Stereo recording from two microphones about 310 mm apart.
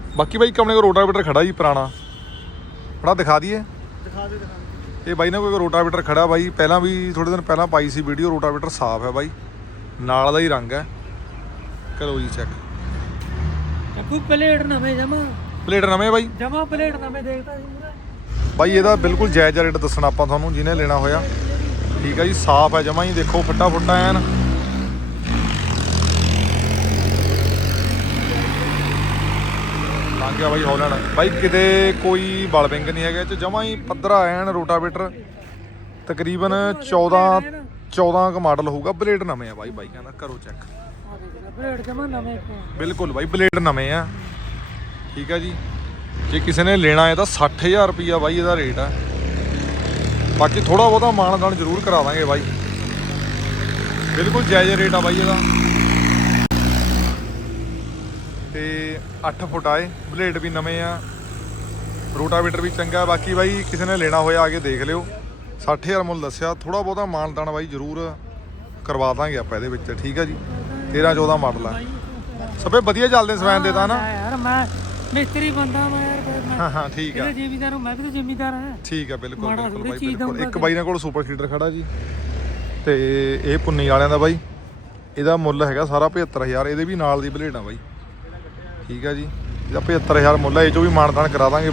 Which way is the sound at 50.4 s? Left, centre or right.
Centre.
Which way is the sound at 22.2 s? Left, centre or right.
Centre.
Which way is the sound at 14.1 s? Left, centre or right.
Right.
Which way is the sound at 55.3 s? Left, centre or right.
Right.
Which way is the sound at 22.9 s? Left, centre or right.
Centre.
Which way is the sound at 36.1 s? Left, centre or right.
Centre.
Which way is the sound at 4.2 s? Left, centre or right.
Left.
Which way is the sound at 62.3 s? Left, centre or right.
Centre.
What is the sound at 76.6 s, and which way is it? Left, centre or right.
A man's voice, centre.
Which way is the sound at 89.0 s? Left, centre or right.
Centre.